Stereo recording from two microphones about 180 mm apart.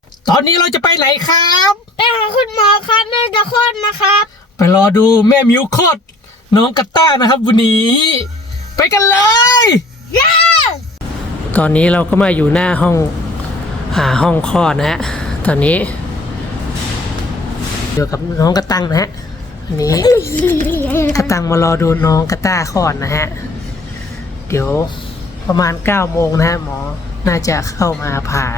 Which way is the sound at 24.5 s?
15° left (ahead or behind).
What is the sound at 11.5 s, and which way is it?
Speech, 5° left (ahead or behind).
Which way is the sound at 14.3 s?
5° left (ahead or behind).